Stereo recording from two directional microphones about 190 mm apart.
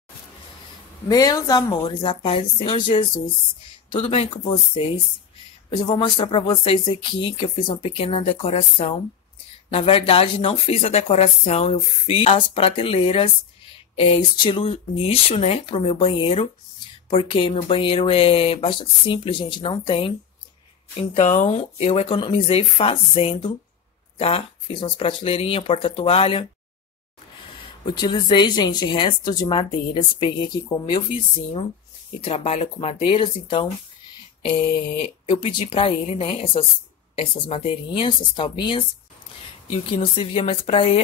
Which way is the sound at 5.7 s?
25° left (ahead or behind).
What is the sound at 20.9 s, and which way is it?
Speech, 40° left (ahead or behind).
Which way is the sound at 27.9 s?
25° left (ahead or behind).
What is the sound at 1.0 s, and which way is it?
Speech, 20° left (ahead or behind).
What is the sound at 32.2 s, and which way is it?
Speech, 30° left (ahead or behind).